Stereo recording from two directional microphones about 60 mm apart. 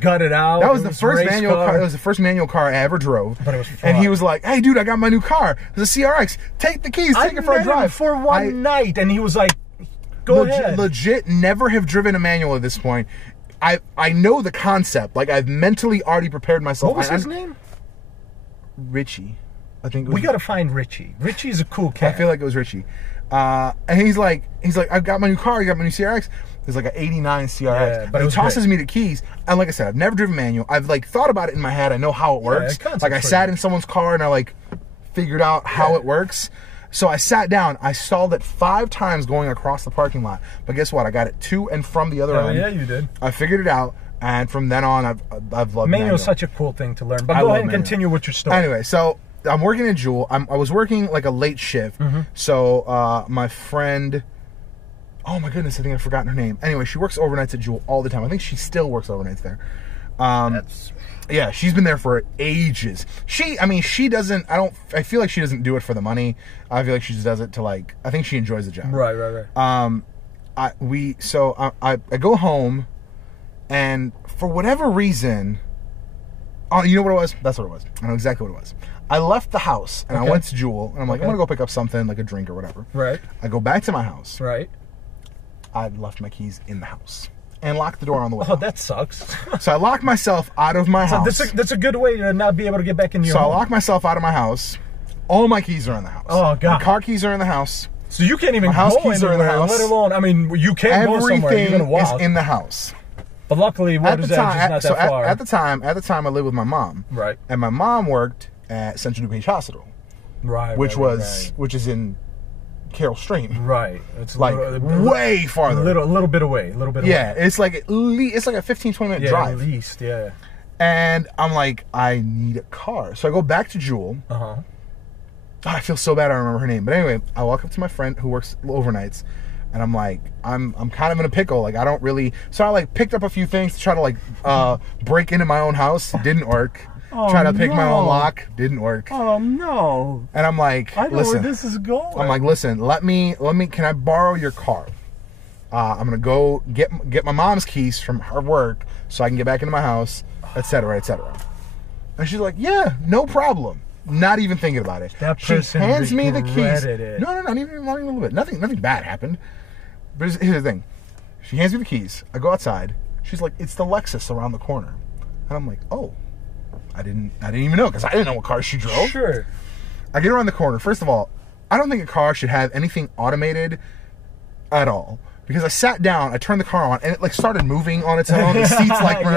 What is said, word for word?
got it out. That was it the was first manual car. car. That was the first manual car I ever drove. But it was fun. And he was like, "Hey, dude, I got my new car. It's a C R X. Take the keys. Take I it for a drive." For one I, night, and he was like, "Go legit, ahead." Legit, never have driven a manual at this point. I I know the concept. Like I've mentally already prepared myself. What was I, his I'm, name? Richie. I think it was, we gotta find Richie. Richie's a cool cat. I feel like it was Richie. Uh, and he's like, he's like, I've got my new car. You got my new C R X. It's like an eighty-nine C R X. Yeah, but he tosses great. me the keys. And like I said, I've never driven manual. I've like thought about it in my head. I know how it works. Yeah, like I sat in someone's car and I like figured out how yeah. it works. So I sat down. I stalled it five times going across the parking lot. But guess what? I got it to and from the other oh, end. Yeah, you did. I figured it out. And from then on, I've, I've loved manual. Manual is such a cool thing to learn. But I go ahead and manual. continue with your story. Anyway, so I'm working at Jewel. I'm, I was working like a late shift. Mm-hmm. So uh, my friend, oh my goodness, I think I've forgotten her name. Anyway, she works overnights at Jewel all the time. I think she still works overnights there. Um, That's... Yeah, she's been there for ages. She, I mean, she doesn't, I don't, I feel like she doesn't do it for the money. I feel like she just does it to like, I think she enjoys the job. Right, right, right. Um, I, we, so I, I, I go home and for whatever reason, oh, you know what it was? That's what it was. I know exactly what it was. I left the house and okay. I went to Jewel and I'm like, okay. I'm gonna go pick up something like a drink or whatever. Right. I go back to my house. Right. I'd left my keys in the house and locked the door on the way. Oh, out. That sucks. So I locked myself out of my so house. That's a, that's a good way to not be able to get back in your so home. So I locked myself out of my house. All my keys are in the house. Oh God. My car keys are in the house. So you can't even my house go keys anywhere, are in the house. Let alone, I mean, you can't Everything go somewhere. You're gonna walk. Is in the house. But luckily, what is that? Just not so that far. At, at the time, at the time, I lived with my mom. Right. And my mom worked at Central DuPage Hospital. Right. Which right, was, right. which is in Carroll Stream. Right. It's like little, way farther. A little, a little bit away. A little bit. Yeah. Away. It's like at least, it's like a fifteen, twenty minute yeah, drive. At least. Yeah. And I'm like, I need a car. So I go back to Jewel. Uh huh. Oh, I feel so bad. I don't remember her name. But anyway, I walk up to my friend who works overnights. And I'm like, I'm I'm kind of in a pickle. Like, I don't really... So I, like, picked up a few things to try to, like, uh, break into my own house. Didn't work. Oh, Try to pick no. my own lock. Didn't work. Oh, no. And I'm like, I know listen, where this is going. I'm like, listen, let me... let me. Can I borrow your car? Uh, I'm going to go get get my mom's keys from her work so I can get back into my house, et cetera, et cetera. And she's like, yeah, no problem. Not even thinking about it. That person she hands me the keys. It. No, no, not even, not even a little bit. Nothing, nothing bad happened. But here's the thing. She hands me the keys. I go outside. She's like, "It's the Lexus around the corner," and I'm like, "Oh, I didn't, I didn't even know because I didn't know what car she drove." Sure. I get around the corner. First of all, I don't think a car should have anything automated at all because I sat down, I turned the car on, and it like started moving on its own. The seats like were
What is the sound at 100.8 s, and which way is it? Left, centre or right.
Speech, centre.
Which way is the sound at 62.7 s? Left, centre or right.
Centre.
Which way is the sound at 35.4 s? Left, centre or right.
Centre.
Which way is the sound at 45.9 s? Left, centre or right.
Left.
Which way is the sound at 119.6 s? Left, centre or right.
Left.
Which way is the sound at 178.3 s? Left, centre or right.
Left.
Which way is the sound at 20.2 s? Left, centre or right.
Left.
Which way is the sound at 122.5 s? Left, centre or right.
Centre.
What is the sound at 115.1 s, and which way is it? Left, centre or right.
Speech, centre.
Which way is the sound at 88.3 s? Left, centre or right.
Left.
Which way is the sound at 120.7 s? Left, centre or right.
Centre.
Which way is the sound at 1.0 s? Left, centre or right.
Centre.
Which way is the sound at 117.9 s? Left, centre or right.
Centre.